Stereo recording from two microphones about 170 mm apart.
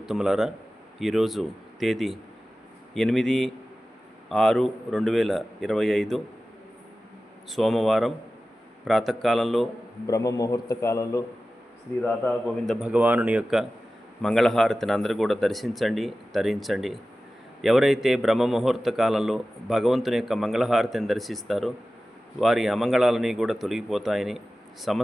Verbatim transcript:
ఉత్తములారా, ఈరోజు తేదీ ఎనిమిది ఆరు రెండు వేల ఇరవై ఐదు సోమవారం. ప్రాతకాలంలో బ్రహ్మ ముహూర్త కాలంలో శ్రీ రాధా గోవింద భగవానుని యొక్క మంగళహారతిని అందరూ కూడా దర్శించండి, తరించండి. ఎవరైతే బ్రహ్మ ముహూర్త కాలంలో భగవంతుని యొక్క మంగళహారతిని దర్శిస్తారో వారి అమంగళాలని కూడా తొలగిపోతాయని, సమ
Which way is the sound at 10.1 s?
20° left (ahead or behind).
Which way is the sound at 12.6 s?
Centre (ahead or behind).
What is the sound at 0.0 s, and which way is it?
A man's voice, 5° right (ahead or behind).